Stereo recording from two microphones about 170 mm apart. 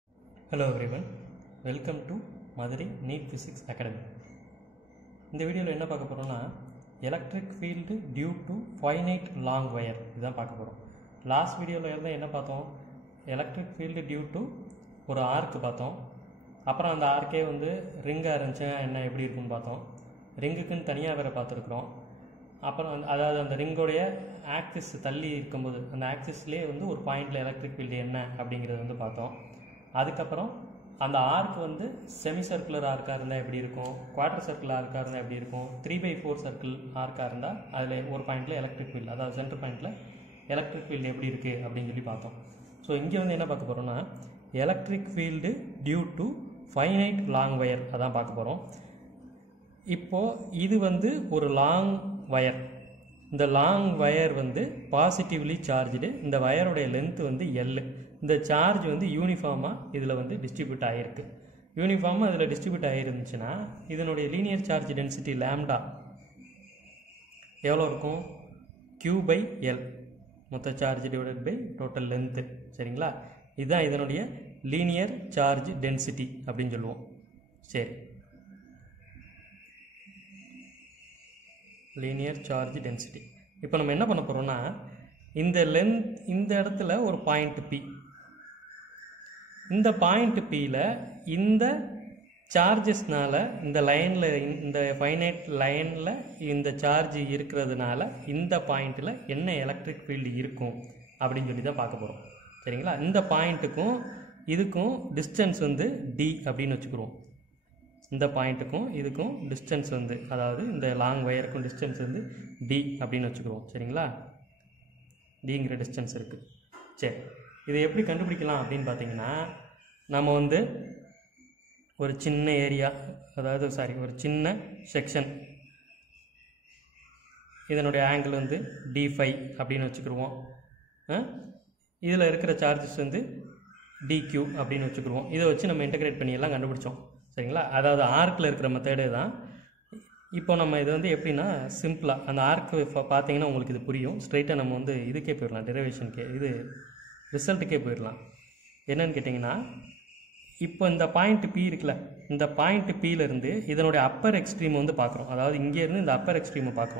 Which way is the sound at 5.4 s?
40° right (ahead or behind).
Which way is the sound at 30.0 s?
40° right (ahead or behind).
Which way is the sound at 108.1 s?
50° right (ahead or behind).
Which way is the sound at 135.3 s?
50° right (ahead or behind).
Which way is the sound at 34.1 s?
50° right (ahead or behind).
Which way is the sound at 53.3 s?
45° right (ahead or behind).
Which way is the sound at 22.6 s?
40° right (ahead or behind).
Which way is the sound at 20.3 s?
40° right (ahead or behind).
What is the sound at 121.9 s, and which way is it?
Speech, 60° right (ahead or behind).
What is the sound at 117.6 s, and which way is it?
A man's voice, 55° right (ahead or behind).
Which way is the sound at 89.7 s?
45° right (ahead or behind).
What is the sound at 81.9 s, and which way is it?
A man's voice, 50° right (ahead or behind).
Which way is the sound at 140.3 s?
50° right (ahead or behind).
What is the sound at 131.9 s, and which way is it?
Speech, 55° right (ahead or behind).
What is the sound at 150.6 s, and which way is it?
A man's voice, 50° right (ahead or behind).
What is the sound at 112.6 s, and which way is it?
A man's voice, 50° right (ahead or behind).